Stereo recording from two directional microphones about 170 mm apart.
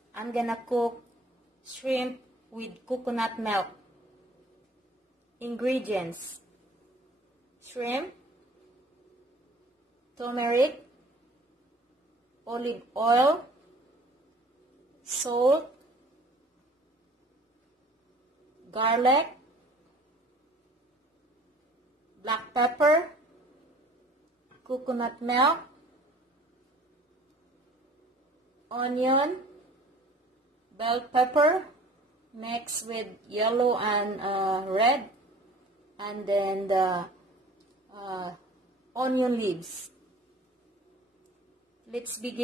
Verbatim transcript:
I'm gonna cook shrimp with coconut milk. Ingredients: shrimp, turmeric, olive oil, salt, garlic, black pepper, coconut milk, onion, bell pepper mixed with yellow and uh, red, and then the uh, onion leaves. Let's begin.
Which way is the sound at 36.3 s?
30° right (ahead or behind).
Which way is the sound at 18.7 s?
30° right (ahead or behind).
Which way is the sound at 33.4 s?
30° right (ahead or behind).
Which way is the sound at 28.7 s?
30° right (ahead or behind).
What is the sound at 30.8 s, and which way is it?
Speech, 30° right (ahead or behind).